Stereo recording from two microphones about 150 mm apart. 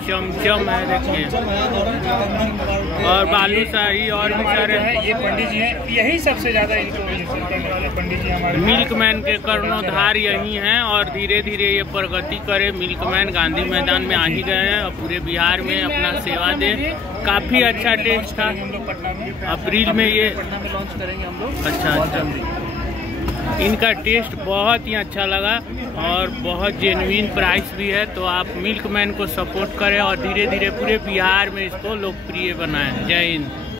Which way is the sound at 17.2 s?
5° right (ahead or behind).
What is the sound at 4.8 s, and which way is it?
Speech, 90° right.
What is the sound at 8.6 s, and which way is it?
Speech, 10° right (ahead or behind).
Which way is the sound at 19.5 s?
10° right (ahead or behind).